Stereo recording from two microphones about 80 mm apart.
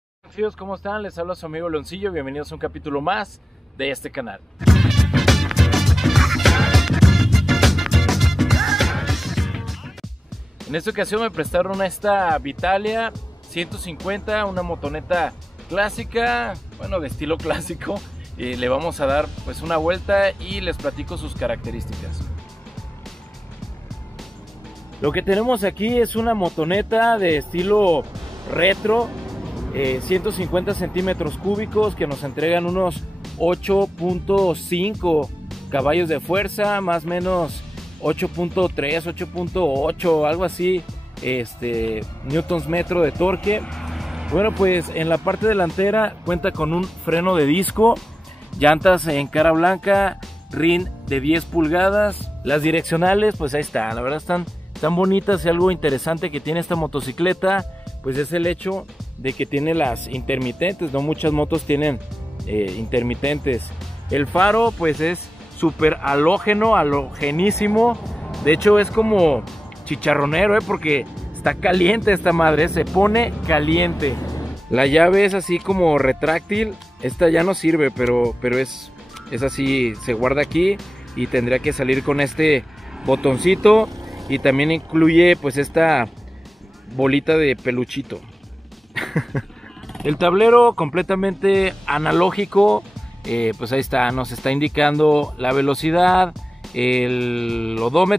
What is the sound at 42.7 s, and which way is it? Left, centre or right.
Speech, left.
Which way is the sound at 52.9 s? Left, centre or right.
Centre.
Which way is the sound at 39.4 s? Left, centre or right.
Centre.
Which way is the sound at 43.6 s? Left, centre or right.
Centre.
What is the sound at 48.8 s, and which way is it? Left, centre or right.
Speech, centre.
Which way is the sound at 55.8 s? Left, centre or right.
Centre.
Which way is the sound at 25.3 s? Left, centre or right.
Centre.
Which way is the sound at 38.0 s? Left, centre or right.
Centre.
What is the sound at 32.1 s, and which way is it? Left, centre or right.
Speech, centre.